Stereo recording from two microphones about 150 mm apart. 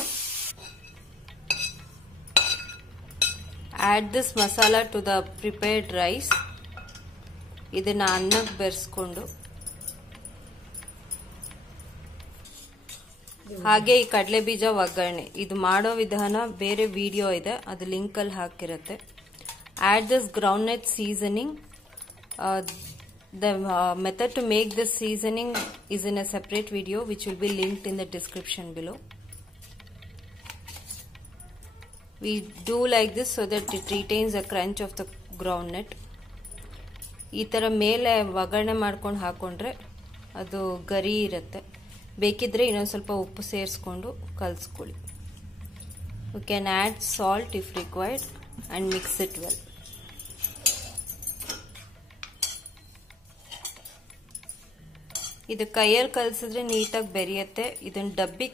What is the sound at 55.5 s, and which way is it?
Speech, centre (ahead or behind).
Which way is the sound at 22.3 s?
Centre (ahead or behind).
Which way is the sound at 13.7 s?
Centre (ahead or behind).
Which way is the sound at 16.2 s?
15° left (ahead or behind).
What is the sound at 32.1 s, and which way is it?
Speech, centre (ahead or behind).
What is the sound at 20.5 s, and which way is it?
Speech, centre (ahead or behind).